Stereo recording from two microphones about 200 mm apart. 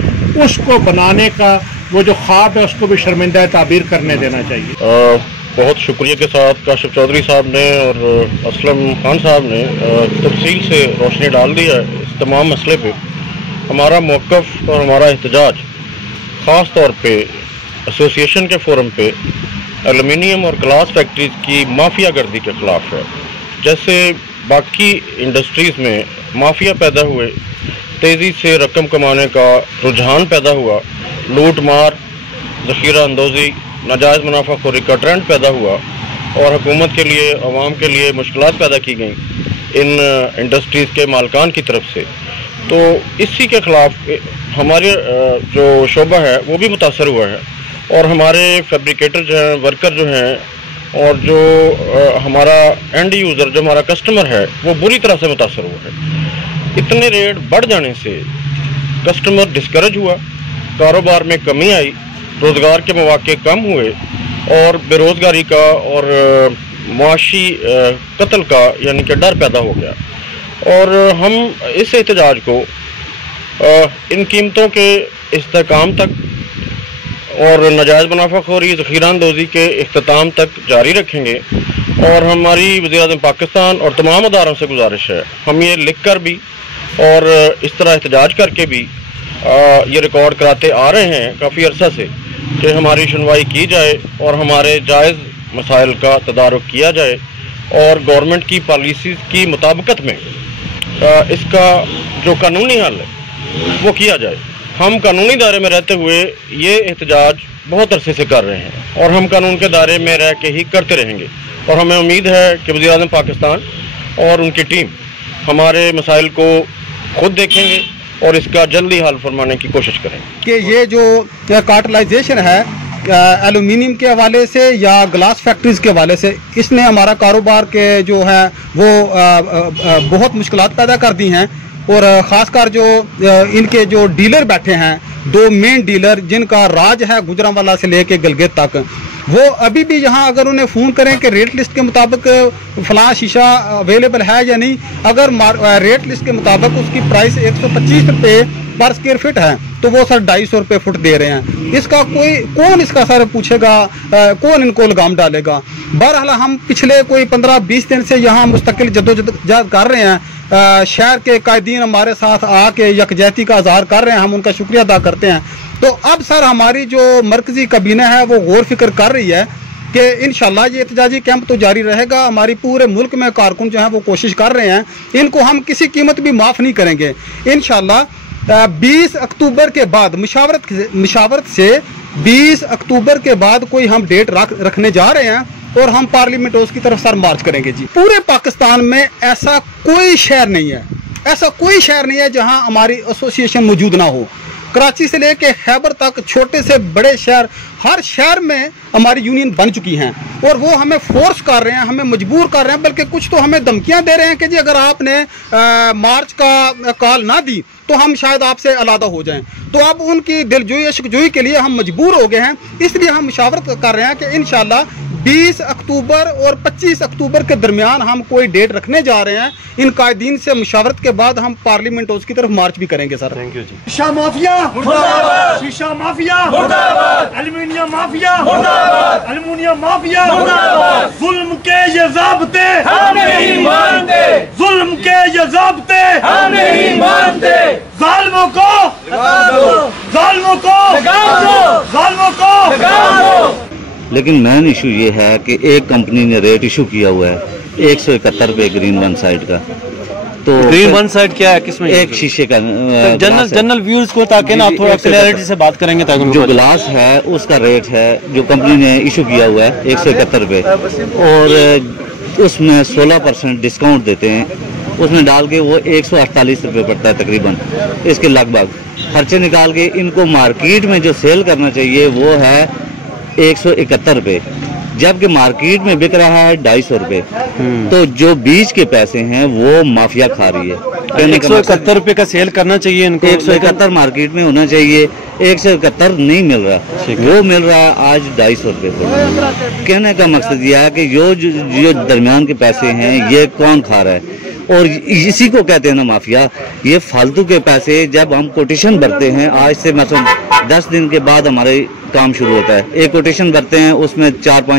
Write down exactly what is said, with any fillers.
उसको बनाने का वो जो ख्वाब है उसको भी शर्मिंदा ताबीर करने देना चाहिए। आ, बहुत शुक्रिया के साथ काशिफ चौधरी साहब ने और असलम खान साहब ने तफसील से रोशनी डाल दी है इस तमाम मसले पे। हमारा मौक़िफ़ और हमारा एहतजाज ख़ास तौर पे एसोसिएशन के फोरम पे एलुमिनियम और ग्लास फैक्ट्रीज़ की माफिया गर्दी के ख़िलाफ़ है। जैसे बाकी इंडस्ट्रीज़ में माफिया पैदा हुए, तेज़ी से रकम कमाने का रुझान पैदा हुआ, लूट मार, ज़ख़ीरा अंदोज़ी, नाजायज़ मुनाफाखोरी का ट्रेंड पैदा हुआ और हुकूमत के लिए, अवाम के लिए मुश्किलात पैदा की गई इन इंडस्ट्रीज़ के मालकान की तरफ से। तो इसी के ख़िलाफ़ हमारे जो शोबा है वो भी मुतासर हुआ है और हमारे फैब्रिकेटर जो हैं, वर्कर जो हैं और जो आ, हमारा एंड यूज़र जो हमारा कस्टमर है वो बुरी तरह से मुतासर हुआ है। इतने रेट बढ़ जाने से कस्टमर डिस्करेज हुआ, कारोबार में कमी आई, रोज़गार के मौके कम हुए और बेरोज़गारी का और मुआशी कत्ल का यानी कि डर पैदा हो गया। और हम इस एहतजाज को आ, इन कीमतों के इस्तेहकाम तक और नाजायज़ मुनाफाखोरी, ज़ख़ीरा अंदोज़ी के इख्तिताम तक जारी रखेंगे। और हमारी वज़ीर-ए-आज़म पाकिस्तान और तमाम अदारों से गुजारिश है, हम ये लिख कर भी और इस तरह एहतजाज करके भी आ, ये रिकॉर्ड कराते आ रहे हैं काफ़ी अरसा से कि हमारी सुनवाई की जाए और हमारे जायज़ मसाइल का तदारुक किया जाए और गवर्नमेंट की पॉलिसीज़ की मुताबिकत में आ, इसका जो कानूनी हल है वो किया जाए। हम कानूनी दायरे में रहते हुए ये एहतजाज बहुत अरसे से कर रहे हैं और हम कानून के दायरे में रह के ही करते रहेंगे और हमें उम्मीद है कि वज़ीर-ए-आज़म पाकिस्तान और उनकी टीम हमारे मसाइल को खुद देखेंगे और इसका जल्दी हल फरमाने की कोशिश करेंगे। कि ये जो कार्टलाइजेशन है एल्यूमिनियम के हवाले से या ग्लास फैक्ट्रीज़ के हवाले से, इसने हमारा कारोबार के जो है वो आ, आ, बहुत मुश्किलात पैदा कर दी हैं और ख़ासकर जो इनके जो डीलर बैठे हैं, दो मेन डीलर जिनका राज है गुजरांवाला से लेके गलगित तक, वो अभी भी यहाँ अगर उन्हें फ़ोन करें कि रेट लिस्ट के मुताबिक फ़लाँ शीशा अवेलेबल है या नहीं, अगर रेट लिस्ट के मुताबिक उसकी प्राइस एक सौ पच्चीस रुपये पर स्क्वायर फिट है तो वो सर ढाई सौ रुपये फुट दे रहे हैं। इसका कोई कौन इसका सर पूछेगा, आ, कौन इनको लगाम डालेगा। बहरहाल हम पिछले कोई पंद्रह बीस दिन से यहाँ मुस्तकिल जद्दोजहद कर रहे हैं। आ, शहर के कायदीन हमारे साथ आके यकजहती का इज़हार कर रहे हैं, हम उनका शुक्रिया अदा करते हैं। तो अब सर हमारी जो मरकज़ी काबीना है वो गौर फिक्र कर रही है कि इंशाल्लाह ये एहतजाजी कैंप तो जारी रहेगा। हमारी पूरे मुल्क में कारकुन जो हैं वो कोशिश कर रहे हैं, इनको हम किसी कीमत भी माफ़ नहीं करेंगे। इंशाल्लाह बीस अक्टूबर के बाद मुशावरत मुशावरत से बीस अक्टूबर के बाद कोई हम डेट रख रखने जा रहे हैं और हम पार्लियामेंट हाउस की तरफ सर मार्च करेंगे जी। पूरे पाकिस्तान में ऐसा कोई शहर नहीं है, ऐसा कोई शहर नहीं है जहां हमारी एसोसिएशन मौजूद ना हो। कराची से लेके खैबर तक, छोटे से बड़े शहर, हर शहर में हमारी यूनियन बन चुकी हैं और वो हमें फोर्स कर रहे हैं, हमें मजबूर कर रहे हैं, बल्कि कुछ तो हमें धमकियां दे रहे हैं कि जी अगर आपने आ, मार्च का कॉल ना दी तो हम शायद आपसे अलहदा हो जाएं। तो अब उनकी दिलजोई इश्कजोई के लिए हम मजबूर हो गए हैं, इसलिए हम मुशावरत कर रहे हैं कि इंशाल्लाह बीस अक्टूबर और पच्चीस अक्टूबर के दरमियान हम कोई डेट रखने जा रहे हैं। इन कायदीन से मुशावरत के बाद हम पार्लियामेंट हाउस की तरफ मार्च भी करेंगे सर। थैंक यू जी। शीशा माफिया मुर्दाबाद, शीशा माफिया मुर्दाबाद, एल्युमिनियम माफिया मुर्दाबाद, एल्युमिनियम माफिया मुर्दाबाद। जुल्म के ये ज़ाब्ते हम नहीं मानते, जुल्म के ये ज़ाब्ते हम नहीं मानते। ज़ालिमों को लगा दो, ज़ालिमों को लगा दो, ज़ालिमों को लगा दो। लेकिन मेन इशू ये है कि एक कंपनी ने रेट इशू किया हुआ है एक सौ इकहत्तर रुपये ग्रीन वन साइड का। तो ग्रीन वन साइड क्या है, किसमें? एक शीशे का जनरल जनरल व्यूज को, ताकि ना थोड़ा क्लैरिटी से बात करेंगे ताकि जो ग्लास है उसका रेट है जो कंपनी ने इशू किया हुआ है एक सौ इकहत्तर रुपये और उसमें सोलह परसेंट डिस्काउंट देते हैं, उसमें डाल के वो एक सौ अड़तालीस रुपये पड़ता है तकरीबन। इसके लगभग खर्चे निकाल के इनको मार्केट में जो सेल करना चाहिए वो है एक सौ इकहत्तर रुपये, जबकि मार्केट में बिक रहा है ढाई सौ रुपये। तो जो बीच के पैसे हैं वो माफिया खा रही है। एक सौ इकहत्तर रुपये का सेल करना चाहिए इनको, एक सौ इकहत्तर मार्केट में होना चाहिए, एक सौ इकहत्तर नहीं मिल रहा, वो मिल रहा है आज ढाई सौ रुपये। कहने का मकसद यह है कि जो जो दरमियान के पैसे हैं ये कौन खा रहा है, और इसी को कहते हैं ना माफिया। ये फालतू के पैसे जब हम कोटेशन भरते हैं, आज से मतलब दस दिन के बाद हमारे काम शुरू होता है, एक कोटेशन भरते हैं उसमें चार पाँच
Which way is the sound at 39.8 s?
40° left (ahead or behind).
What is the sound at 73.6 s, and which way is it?
A man's voice, 45° left (ahead or behind).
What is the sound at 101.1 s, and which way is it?
Speech, 45° left (ahead or behind).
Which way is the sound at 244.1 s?
50° left (ahead or behind).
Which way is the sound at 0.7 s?
45° left (ahead or behind).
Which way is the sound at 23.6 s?
40° left (ahead or behind).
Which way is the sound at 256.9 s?
45° left (ahead or behind).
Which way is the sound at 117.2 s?
45° left (ahead or behind).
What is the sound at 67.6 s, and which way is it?
Speech, 45° left (ahead or behind).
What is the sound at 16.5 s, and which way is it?
A man's voice, 45° left (ahead or behind).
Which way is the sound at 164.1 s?
50° left (ahead or behind).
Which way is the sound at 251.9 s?
50° left (ahead or behind).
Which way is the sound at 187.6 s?
50° left (ahead or behind).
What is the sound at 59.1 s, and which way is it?
A man's voice, 40° left (ahead or behind).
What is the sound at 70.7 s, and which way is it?
A man's voice, 45° left (ahead or behind).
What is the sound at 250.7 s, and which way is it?
Speech, centre (ahead or behind).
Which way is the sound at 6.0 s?
40° left (ahead or behind).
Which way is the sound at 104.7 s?
40° left (ahead or behind).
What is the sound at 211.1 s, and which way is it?
Speech, 50° left (ahead or behind).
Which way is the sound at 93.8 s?
40° left (ahead or behind).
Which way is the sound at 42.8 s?
40° left (ahead or behind).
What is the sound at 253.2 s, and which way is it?
Speech, 5° left (ahead or behind).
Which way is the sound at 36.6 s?
40° left (ahead or behind).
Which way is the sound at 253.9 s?
35° left (ahead or behind).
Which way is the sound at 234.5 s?
Centre (ahead or behind).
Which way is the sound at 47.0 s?
45° left (ahead or behind).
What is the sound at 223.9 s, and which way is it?
A man's voice, centre (ahead or behind).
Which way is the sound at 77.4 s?
50° left (ahead or behind).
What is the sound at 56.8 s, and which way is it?
A man's voice, 45° left (ahead or behind).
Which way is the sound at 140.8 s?
50° left (ahead or behind).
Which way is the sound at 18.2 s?
40° left (ahead or behind).